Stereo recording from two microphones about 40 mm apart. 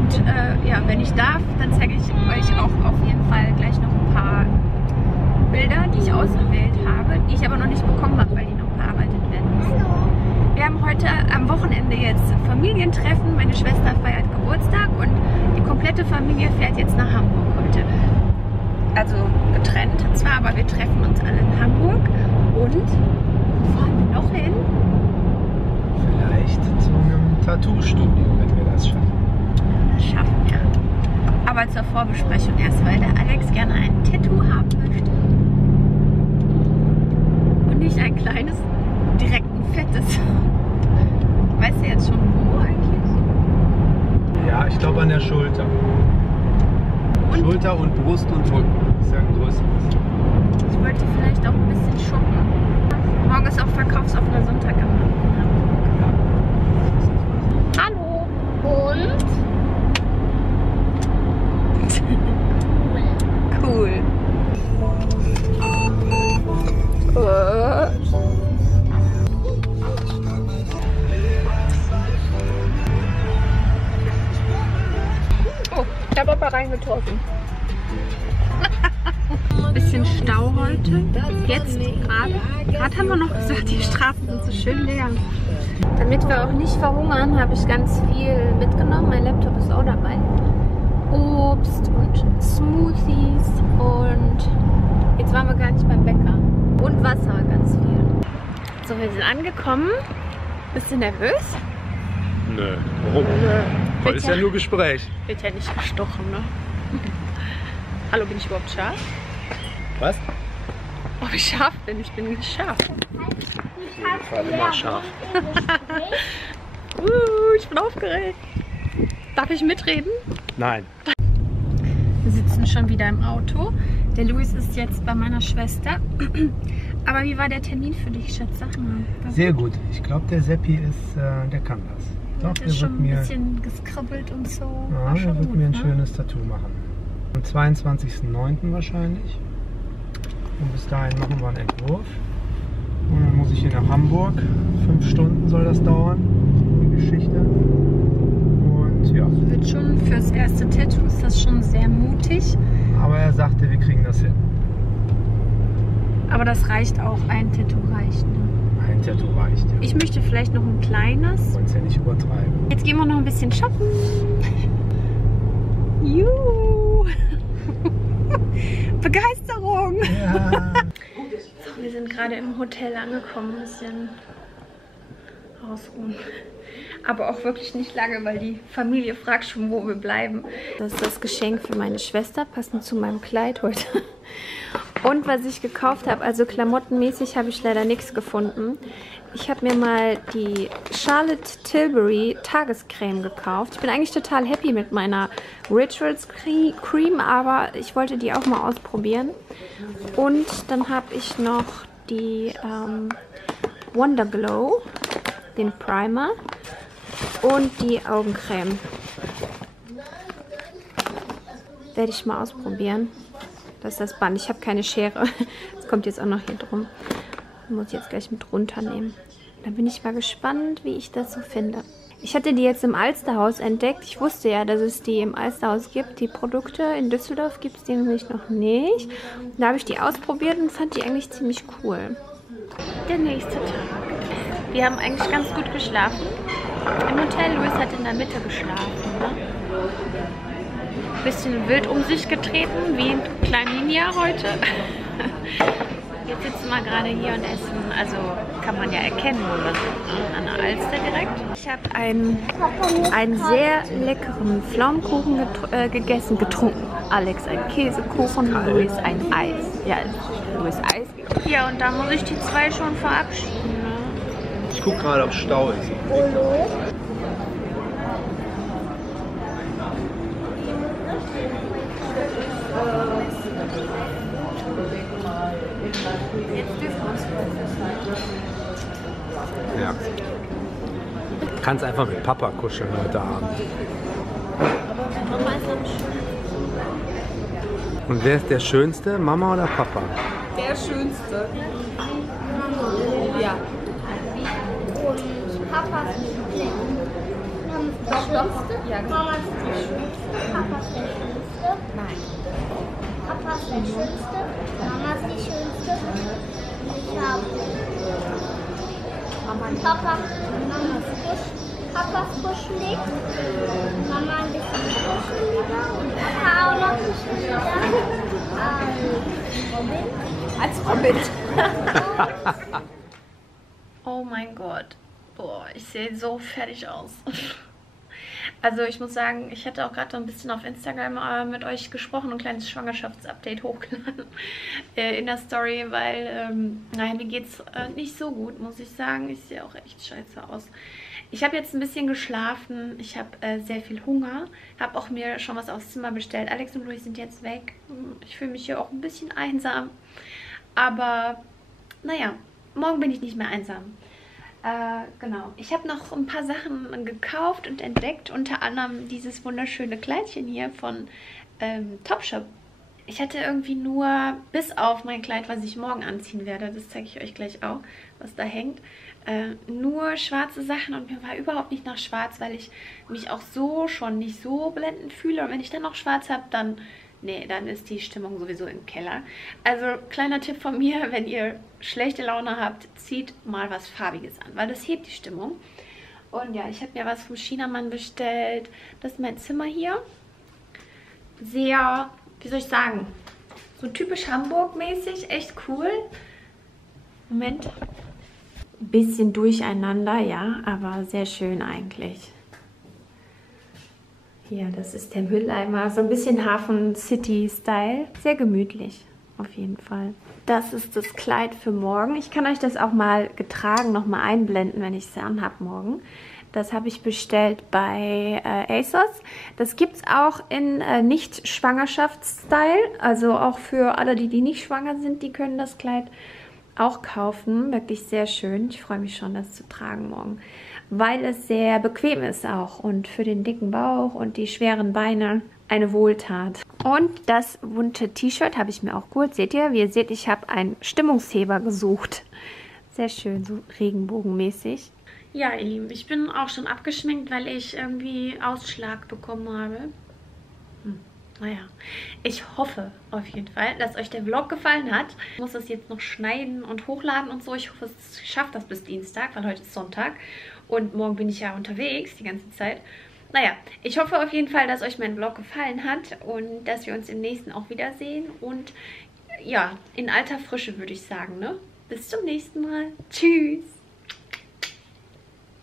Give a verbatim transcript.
Und äh, ja, wenn ich darf, dann zeige ich euch auch auf jeden Fall gleich noch ein paar Bilder, die ich ausgewählt habe, die ich aber noch nicht bekommen habe, weil die noch bearbeitet werden müssen. Wir haben heute am Wochenende jetzt Familientreffen. Meine Schwester feiert Geburtstag und die komplette Familie fährt jetzt nach Hamburg heute. Also getrennt zwar, aber wir treffen uns alle in Hamburg. Und wo fahren wir noch hin? Vielleicht zu einem Tattoo-Studio, wenn wir das schaffen. Das schaffen wir. Aber zur Vorbesprechung erst, weil der Alex gerne ein Tattoo haben möchte. Und nicht ein kleines, direkt ein fettes. Weißt du jetzt schon wo eigentlich? Ja, ich glaube an der Schulter. Und? Schulter und Brust und Rücken. Das ist ja ein größeres. Ich wollte vielleicht auch ein bisschen shoppen. Morgen ist auch verkaufsoffener Sonntag in Hamburg. Ja. Hallo! Und? Cool. Uh. Oh, ich habe aber reingetroffen. Bisschen Stau heute. Jetzt gerade. Gerade haben wir noch gesagt, die Straßen sind so schön leer. Damit wir auch nicht verhungern, habe ich ganz viel mitgenommen. Mein Laptop ist auch dabei. Obst und Smoothies und jetzt waren wir gar nicht beim Bäcker. Und Wasser, ganz viel. So, wir sind angekommen. Bist du nervös? Nö. Warum? Nö. Heute ist ja nur Gespräch. Wird ja nicht gestochen, ne? Hallo, bin ich überhaupt scharf? Was? Ob ich scharf bin? Ich bin nicht scharf. Ich war immer scharf. uh, ich bin aufgeregt. Darf ich mitreden? Nein. Wir sitzen schon wieder im Auto. Der Luis ist jetzt bei meiner Schwester. Aber wie war der Termin für dich, Schatz? Sag mal. Sehr gut. Ich glaube, der Seppi ist, äh, der kann das. Doch, der ist schon ein bisschen geskribbelt und so. Ja, er wird gut, mir ein ne? schönes Tattoo machen. Am zweiundzwanzigsten neunten wahrscheinlich. Und bis dahin machen wir einen Entwurf. Und dann muss ich hier nach Hamburg. Fünf Stunden soll das dauern. Die Geschichte. Und ja. Wird schon fürs erste Tattoo ist das schon sehr mutig. Aber er sagte, wir kriegen das hin. Aber das reicht auch. Ein Tattoo reicht, ne? Ein Tattoo reicht, ja. Ich möchte vielleicht noch ein kleines. Wir wollen es ja nicht übertreiben. Jetzt gehen wir noch ein bisschen shoppen. Juhu! Begeisterung! Ja. So, wir sind gerade im Hotel angekommen, ein bisschen ausruhen. Aber auch wirklich nicht lange, weil die Familie fragt schon, wo wir bleiben. Das ist das Geschenk für meine Schwester, passend zu meinem Kleid heute. Und was ich gekauft habe, also klamottenmäßig habe ich leider nichts gefunden. Ich habe mir mal die Charlotte Tilbury Tagescreme gekauft. Ich bin eigentlich total happy mit meiner Rituals Cream, aber ich wollte die auch mal ausprobieren. Und dann habe ich noch die ähm, Wonder Glow, den Primer und die Augencreme. Werde ich mal ausprobieren. Das ist das Band. Ich habe keine Schere. Das kommt jetzt auch noch hier drum. Muss ich jetzt gleich mit runternehmen. Da bin ich mal gespannt, wie ich das so finde. Ich hatte die jetzt im Alsterhaus entdeckt. Ich wusste ja, dass es die im Alsterhaus gibt. Die Produkte in Düsseldorf gibt es die nämlich noch nicht. Da habe ich die ausprobiert und fand die eigentlich ziemlich cool. Der nächste Tag. Wir haben eigentlich ganz gut geschlafen. Im Hotel. Luis hat in der Mitte geschlafen. Ne? Ein bisschen wild um sich getreten, wie ein kleiner Ninja heute. Jetzt sitzen wir gerade hier und essen, also kann man ja erkennen, wo wir sind, an der Alster direkt. Ich habe einen, einen sehr leckeren Pflaumenkuchen äh, gegessen, getrunken. Alex ein Käsekuchen, Luis ein Eis. Ja, Luis Eis. Ja, und da muss ich die zwei schon verabschieden. Ne? Ich gucke gerade, ob Stau ist. Ja. Du kannst einfach mit Papa kuscheln heute Abend. Mama ist am schönsten. Und wer ist der Schönste? Mama oder Papa? Der Schönste. Ja. Und Papa ist der Schönste. Ja, Mama ist der Schönste. Papa ist der Schönste. Nein. Papa ist der Schönste. Mama ist die Schönste. Ich habe Papa, Mamas Kusch, Papas kuschelig, Mama ein bisschen kuscheliger und Papa auch noch kuscheliger. Als Robin. Als Robin. Oh mein Gott. Boah, ich sehe so fertig aus. Also ich muss sagen, ich hatte auch gerade ein bisschen auf Instagram äh, mit euch gesprochen und ein kleines Schwangerschaftsupdate hochgeladen äh, in der Story, weil, ähm, naja, mir geht's äh, nicht so gut, muss ich sagen. Ich sehe auch echt scheiße aus. Ich habe jetzt ein bisschen geschlafen, ich habe äh, sehr viel Hunger, habe auch mir schon was aufs Zimmer bestellt. Alex und Luis sind jetzt weg. Ich fühle mich hier auch ein bisschen einsam, aber naja, morgen bin ich nicht mehr einsam. Äh, genau. Ich habe noch ein paar Sachen gekauft und entdeckt, unter anderem dieses wunderschöne Kleidchen hier von ähm, Topshop. Ich hatte irgendwie nur, bis auf mein Kleid, was ich morgen anziehen werde, das zeige ich euch gleich auch, was da hängt, äh, nur schwarze Sachen und mir war überhaupt nicht nach schwarz, weil ich mich auch so schon nicht so blendend fühle und wenn ich dann noch schwarz habe, dann... Nee, dann ist die Stimmung sowieso im Keller. Also, kleiner Tipp von mir, wenn ihr schlechte Laune habt, zieht mal was Farbiges an, weil das hebt die Stimmung. Und ja, ich habe mir was vom Chinamann bestellt. Das ist mein Zimmer hier. Sehr, wie soll ich sagen, so typisch Hamburg-mäßig, echt cool. Moment. Ein bisschen durcheinander, ja, aber sehr schön eigentlich. Hier, das ist der Mülleimer, so ein bisschen Hafen City-Style. Sehr gemütlich, auf jeden Fall. Das ist das Kleid für morgen. Ich kann euch das auch mal getragen nochmal einblenden, wenn ich es anhabe morgen. Das habe ich bestellt bei äh, ASOS. Das gibt es auch in äh, Nicht-Schwangerschafts-Style. Also auch für alle, die, die nicht schwanger sind, die können das Kleid auch kaufen. Wirklich sehr schön. Ich freue mich schon, das zu tragen morgen. Weil es sehr bequem ist auch und für den dicken Bauch und die schweren Beine eine Wohltat. Und das bunte T-Shirt habe ich mir auch geholt. Seht ihr? Wie ihr seht, ich habe einen Stimmungsheber gesucht. Sehr schön, so regenbogenmäßig. Ja, ihr Lieben, ich bin auch schon abgeschminkt, weil ich irgendwie Ausschlag bekommen habe. Hm. Naja, ich hoffe auf jeden Fall, dass euch der Vlog gefallen hat. Ich muss das jetzt noch schneiden und hochladen und so. Ich hoffe, es schafft das bis Dienstag, weil heute ist Sonntag. Und morgen bin ich ja unterwegs die ganze Zeit. Naja, ich hoffe auf jeden Fall, dass euch mein Vlog gefallen hat und dass wir uns im nächsten auch wiedersehen. Und ja, in alter Frische würde ich sagen, ne? Bis zum nächsten Mal. Tschüss!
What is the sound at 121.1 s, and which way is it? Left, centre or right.
Vehicle, centre.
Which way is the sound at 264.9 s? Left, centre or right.
Centre.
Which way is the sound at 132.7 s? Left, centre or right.
Centre.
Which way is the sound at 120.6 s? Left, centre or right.
Centre.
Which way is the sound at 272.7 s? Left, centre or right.
Centre.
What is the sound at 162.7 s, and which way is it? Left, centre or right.
A woman's voice, centre.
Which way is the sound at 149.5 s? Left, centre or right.
Centre.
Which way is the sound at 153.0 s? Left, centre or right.
Centre.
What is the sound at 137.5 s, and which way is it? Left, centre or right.
Speech, centre.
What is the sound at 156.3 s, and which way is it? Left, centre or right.
A woman's voice, centre.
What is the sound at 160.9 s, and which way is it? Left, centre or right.
A woman's voice, centre.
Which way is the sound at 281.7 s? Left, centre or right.
Centre.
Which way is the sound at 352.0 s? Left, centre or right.
Centre.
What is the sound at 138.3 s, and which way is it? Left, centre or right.
A woman's voice, centre.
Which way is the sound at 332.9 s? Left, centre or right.
Centre.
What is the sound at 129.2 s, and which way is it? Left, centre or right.
Speech, centre.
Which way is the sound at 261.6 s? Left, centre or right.
Centre.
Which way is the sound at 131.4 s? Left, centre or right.
Centre.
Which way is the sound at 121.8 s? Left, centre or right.
Centre.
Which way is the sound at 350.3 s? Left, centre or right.
Centre.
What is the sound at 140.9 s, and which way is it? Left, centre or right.
A woman's voice, centre.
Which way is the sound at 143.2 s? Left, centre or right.
Centre.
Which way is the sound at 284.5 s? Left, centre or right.
Centre.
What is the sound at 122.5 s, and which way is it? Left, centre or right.
A woman's voice, centre.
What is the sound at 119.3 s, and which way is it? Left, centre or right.
Speech, centre.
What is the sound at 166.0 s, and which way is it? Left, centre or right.
Speech, centre.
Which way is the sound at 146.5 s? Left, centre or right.
Centre.